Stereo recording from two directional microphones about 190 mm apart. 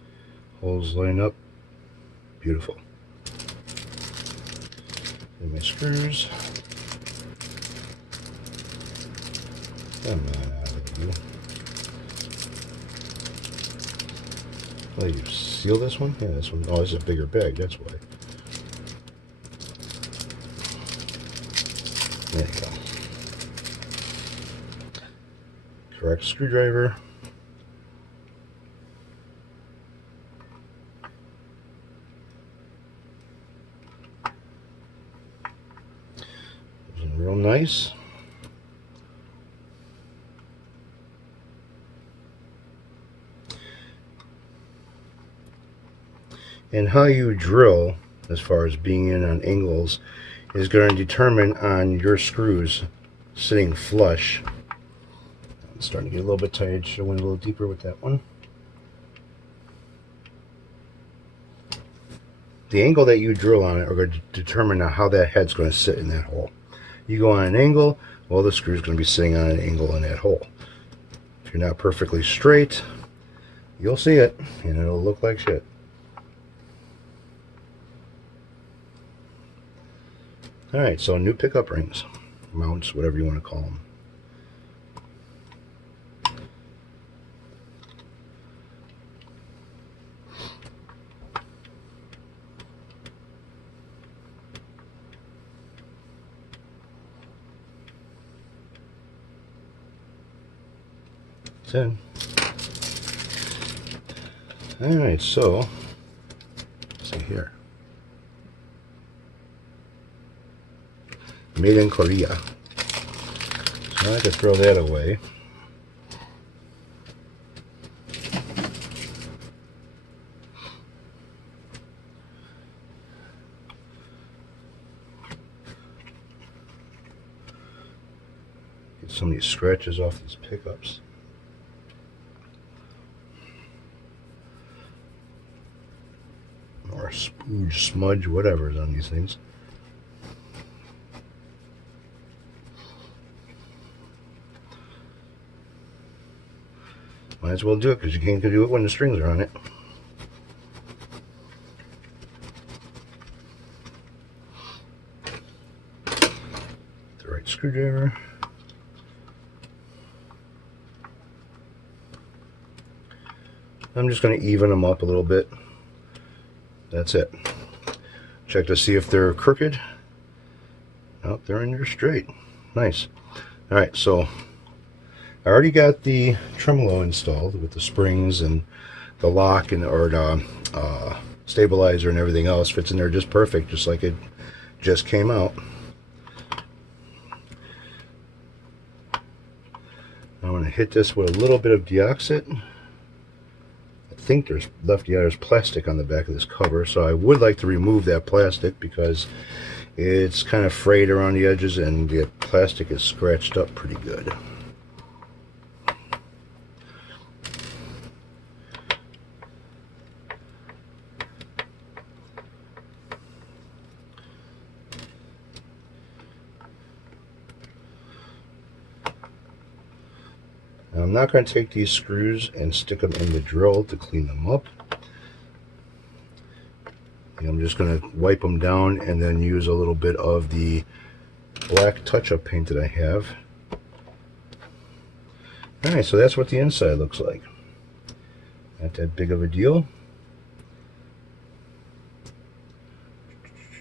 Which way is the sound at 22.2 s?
15° right (ahead or behind).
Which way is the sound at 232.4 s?
5° right (ahead or behind).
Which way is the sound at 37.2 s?
25° right (ahead or behind).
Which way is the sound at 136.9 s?
15° right (ahead or behind).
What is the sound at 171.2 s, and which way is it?
Speech, 5° left (ahead or behind).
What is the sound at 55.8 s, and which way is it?
Speech, 25° left (ahead or behind).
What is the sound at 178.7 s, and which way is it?
Speech, centre (ahead or behind).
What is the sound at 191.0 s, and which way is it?
Speech, 20° right (ahead or behind).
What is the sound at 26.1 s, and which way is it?
Speech, 30° right (ahead or behind).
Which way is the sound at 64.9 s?
Centre (ahead or behind).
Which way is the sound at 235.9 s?
5° right (ahead or behind).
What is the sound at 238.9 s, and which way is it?
Speech, 5° right (ahead or behind).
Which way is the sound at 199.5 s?
20° right (ahead or behind).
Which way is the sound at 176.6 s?
40° left (ahead or behind).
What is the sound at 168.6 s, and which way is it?
Speech, 5° left (ahead or behind).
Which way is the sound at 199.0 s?
30° right (ahead or behind).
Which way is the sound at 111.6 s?
25° right (ahead or behind).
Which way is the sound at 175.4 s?
15° left (ahead or behind).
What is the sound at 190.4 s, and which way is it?
Speech, 5° left (ahead or behind).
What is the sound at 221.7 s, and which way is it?
Speech, 35° right (ahead or behind).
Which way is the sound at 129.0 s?
5° left (ahead or behind).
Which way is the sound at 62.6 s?
10° right (ahead or behind).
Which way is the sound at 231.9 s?
25° right (ahead or behind).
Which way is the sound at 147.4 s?
Centre (ahead or behind).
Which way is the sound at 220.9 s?
35° right (ahead or behind).